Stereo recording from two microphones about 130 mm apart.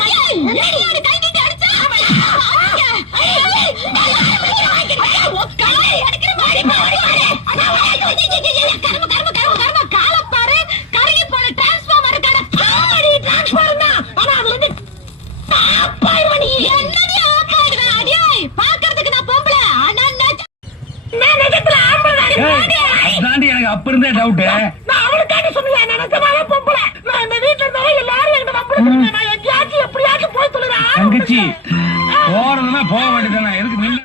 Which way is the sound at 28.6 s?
30° left (ahead or behind).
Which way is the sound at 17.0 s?
55° left (ahead or behind).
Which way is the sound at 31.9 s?
20° left (ahead or behind).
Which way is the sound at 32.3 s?
20° left (ahead or behind).